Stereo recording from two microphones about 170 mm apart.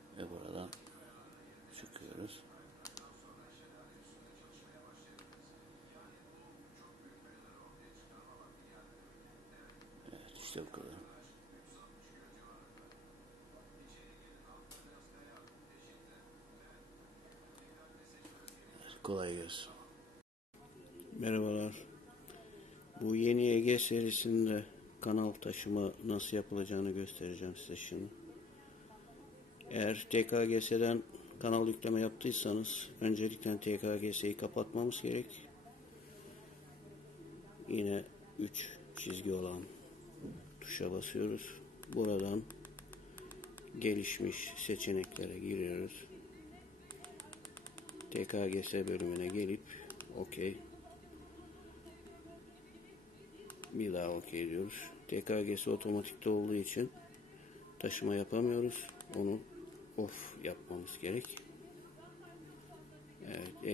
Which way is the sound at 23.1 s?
50° left (ahead or behind).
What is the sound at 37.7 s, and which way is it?
A man's voice, 45° left (ahead or behind).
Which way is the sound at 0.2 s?
35° right (ahead or behind).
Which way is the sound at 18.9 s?
30° right (ahead or behind).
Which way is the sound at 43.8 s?
55° left (ahead or behind).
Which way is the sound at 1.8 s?
35° right (ahead or behind).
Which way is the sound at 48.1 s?
50° left (ahead or behind).